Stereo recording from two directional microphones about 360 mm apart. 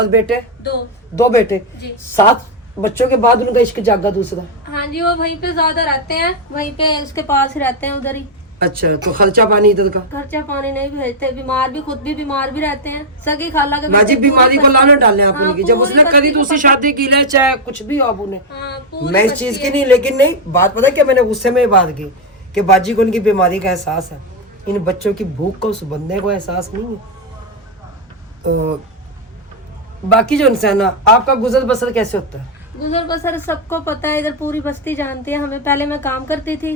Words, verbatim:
बेटे दो दो बेटे सात बच्चों के बाद उनका इश्क जागा दूसरा? हाँ जी, वो वहीं पे ज्यादा रहते हैं, वहीं पे उसके पास रहते हैं उधर ही। अच्छा, तो खर्चा पानी इधर का? खर्चा पानी नहीं भेजते, बीमार भी, खुद भी बीमार भी रहते हैं। सगी खाला के माजी बीमारी को लाना डालने आप उनकी, जब उसने करी तो उससे शादी की ले, चाहे कुछ भी हो उन्हें। मैं इस चीज की नहीं, लेकिन नहीं बात पता क्या, मैंने गुस्से में बात की कि बाजी को उनकी बीमारी का एहसास है, इन बच्चों की भूख का उस बंदे को एहसास नहीं है। बाकी जो इंसान, आपका गुजर बसर कैसे होता है? गुजर बसर सबको पता है, इधर पूरी बस्ती जानती है हमें। पहले मैं काम करती थी,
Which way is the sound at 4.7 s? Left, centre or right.
Left.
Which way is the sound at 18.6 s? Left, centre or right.
Left.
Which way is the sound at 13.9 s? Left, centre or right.
Right.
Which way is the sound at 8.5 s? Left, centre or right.
Right.